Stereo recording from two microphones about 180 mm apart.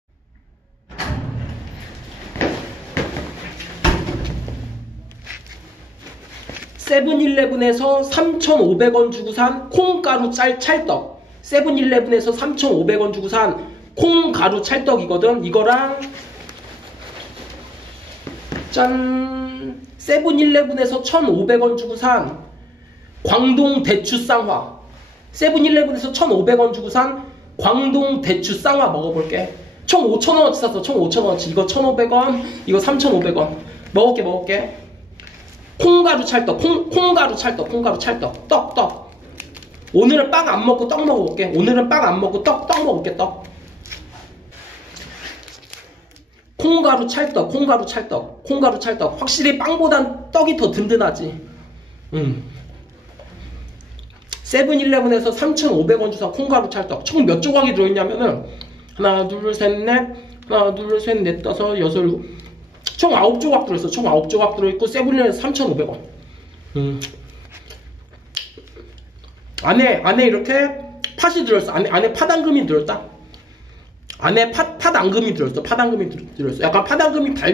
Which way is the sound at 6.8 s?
25° right (ahead or behind).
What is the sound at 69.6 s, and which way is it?
Speech, 20° right (ahead or behind).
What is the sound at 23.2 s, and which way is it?
A man's voice, 25° right (ahead or behind).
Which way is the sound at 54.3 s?
20° right (ahead or behind).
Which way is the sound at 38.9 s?
10° right (ahead or behind).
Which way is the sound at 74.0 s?
20° right (ahead or behind).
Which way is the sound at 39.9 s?
20° right (ahead or behind).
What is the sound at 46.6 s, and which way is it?
A man's voice, 25° right (ahead or behind).